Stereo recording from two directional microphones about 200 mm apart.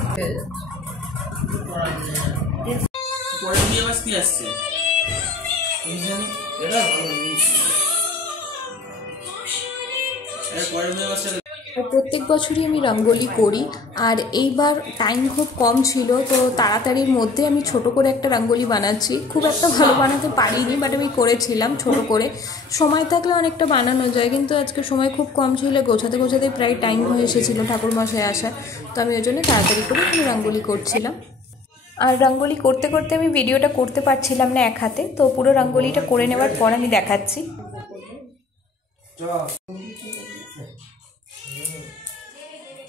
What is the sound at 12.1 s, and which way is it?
A woman's voice, 25° left (ahead or behind).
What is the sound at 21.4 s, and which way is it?
A woman's voice, 20° left (ahead or behind).